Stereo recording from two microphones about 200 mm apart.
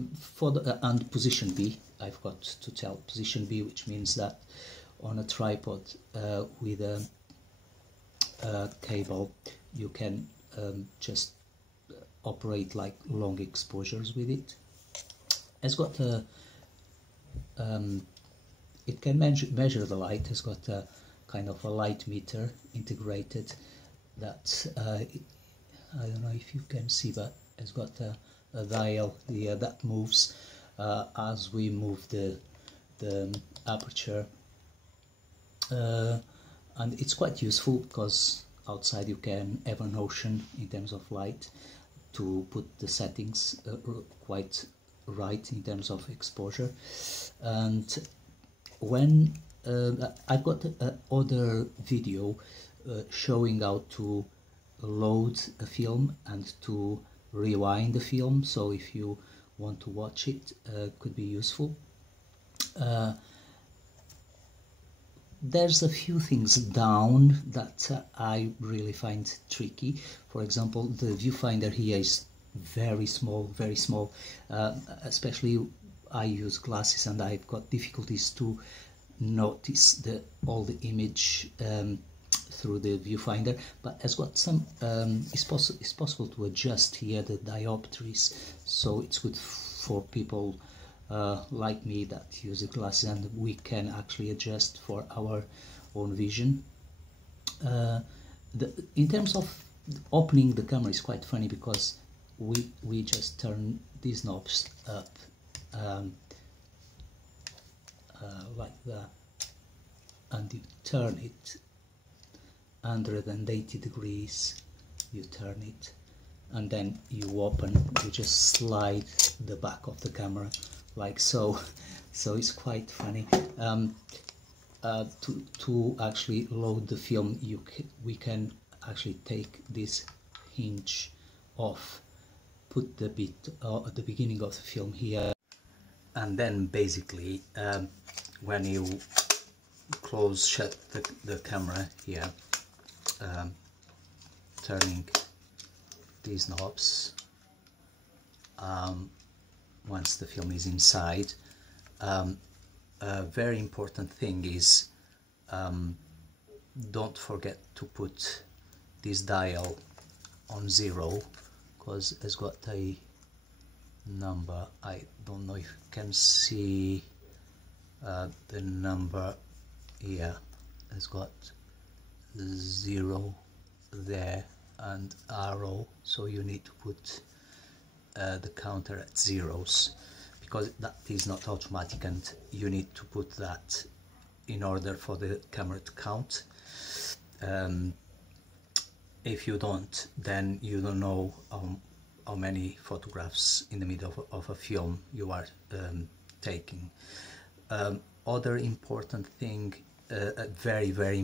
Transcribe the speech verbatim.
for the, uh, and position B, I've got to tell position B, which means that on a tripod uh, with a, a cable you can um, just operate like long exposures with it. It's got a um, it can measure, measure the light. It's got a kind of a light meter integrated that uh, it, I don't know if you can see, but it's got a, a dial here that moves uh, as we move the the aperture, uh, and it's quite useful because outside you can have a notion in terms of light to put the settings uh, quite right in terms of exposure. And when uh, I've got a, a other video uh, showing how to load a film and to rewind the film, so if you want to watch it, uh, could be useful. Uh, there's a few things down that uh, I really find tricky. For example, the viewfinder here is very small, very small, uh, especially I use glasses and I've got difficulties to notice the all the image um, through the viewfinder, but it's got some um, it's, poss it's possible to adjust here the dioptries, so it's good for people uh, like me that use the glasses, and we can actually adjust for our own vision. Uh, the, in terms of opening the camera is quite funny, because we we just turn these knobs up um, uh, like that, and you turn it one hundred eighty degrees, you turn it, and then you open, you just slide the back of the camera like so. So it's quite funny. Um, uh, to, to actually load the film, you ca we can actually take this hinge off, put the bit uh, at the beginning of the film here, and then basically um, when you close shut the, the camera here, um, turning these knobs, um, once the film is inside, um, a very important thing is um, don't forget to put this dial on zero, because it's got a number. I don't know if you can see uh, the number here. It's got zero there and arrow, so you need to put uh, the counter at zeros, because that is not automatic and you need to put that in order for the camera to count. Um, if you don't, then you don't know um, how many photographs in the middle of, of a film you are um, taking. Um, other important thing, uh, very very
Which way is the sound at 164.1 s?
Centre (ahead or behind).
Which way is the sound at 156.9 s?
Centre (ahead or behind).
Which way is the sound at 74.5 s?
Centre (ahead or behind).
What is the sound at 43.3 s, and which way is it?
Speech, 15° right (ahead or behind).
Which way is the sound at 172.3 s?
Centre (ahead or behind).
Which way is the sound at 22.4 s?
Centre (ahead or behind).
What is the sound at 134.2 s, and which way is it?
Speech, centre (ahead or behind).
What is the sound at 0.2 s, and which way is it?
Speech, centre (ahead or behind).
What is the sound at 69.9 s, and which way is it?
Speech, centre (ahead or behind).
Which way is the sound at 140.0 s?
Centre (ahead or behind).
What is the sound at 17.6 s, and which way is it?
Speech, centre (ahead or behind).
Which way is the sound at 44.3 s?
5° left (ahead or behind).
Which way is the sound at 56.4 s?
15° right (ahead or behind).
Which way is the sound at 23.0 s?
Centre (ahead or behind).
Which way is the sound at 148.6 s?
Centre (ahead or behind).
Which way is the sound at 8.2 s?
Centre (ahead or behind).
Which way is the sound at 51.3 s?
15° right (ahead or behind).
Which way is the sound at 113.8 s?
Centre (ahead or behind).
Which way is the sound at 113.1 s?
15° right (ahead or behind).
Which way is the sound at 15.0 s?
Centre (ahead or behind).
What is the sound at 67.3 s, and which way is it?
Speech, 5° left (ahead or behind).